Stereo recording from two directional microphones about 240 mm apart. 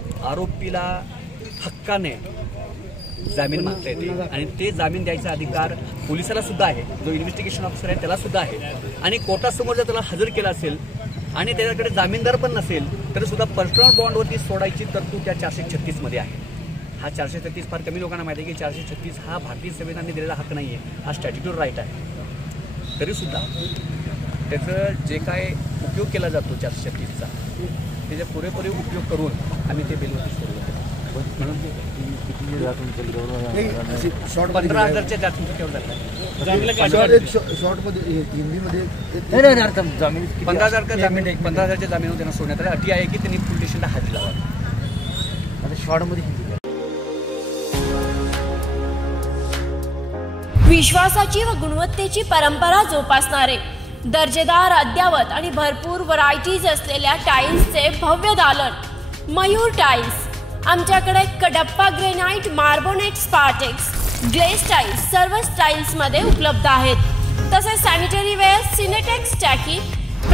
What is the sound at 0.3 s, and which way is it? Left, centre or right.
Speech, centre.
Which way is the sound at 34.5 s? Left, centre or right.
Centre.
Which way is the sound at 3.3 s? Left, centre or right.
Centre.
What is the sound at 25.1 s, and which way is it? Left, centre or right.
Speech, centre.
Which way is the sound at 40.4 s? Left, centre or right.
Centre.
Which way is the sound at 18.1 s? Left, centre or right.
Centre.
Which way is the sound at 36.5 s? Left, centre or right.
Right.